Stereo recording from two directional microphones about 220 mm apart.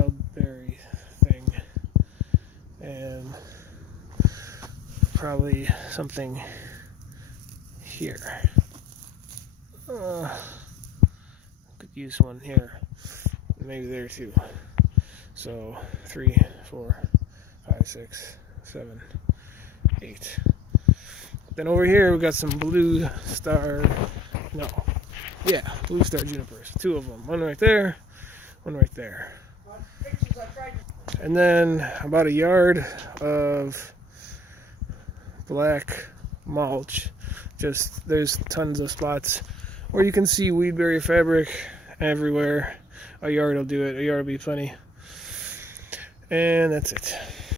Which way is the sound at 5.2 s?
10° right (ahead or behind).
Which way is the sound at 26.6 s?
5° right (ahead or behind).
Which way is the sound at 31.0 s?
5° right (ahead or behind).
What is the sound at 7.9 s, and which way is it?
Speech, 10° right (ahead or behind).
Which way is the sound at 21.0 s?
5° right (ahead or behind).